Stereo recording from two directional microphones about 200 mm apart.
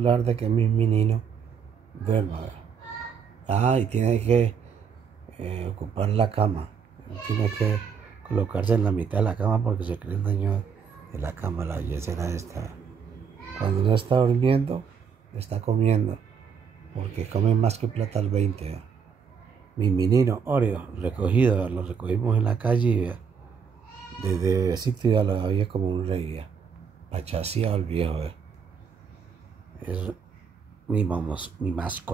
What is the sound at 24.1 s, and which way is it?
Speech, 15° right (ahead or behind).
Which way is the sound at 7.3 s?
15° right (ahead or behind).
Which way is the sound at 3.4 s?
35° right (ahead or behind).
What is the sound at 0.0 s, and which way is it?
Speech, 30° right (ahead or behind).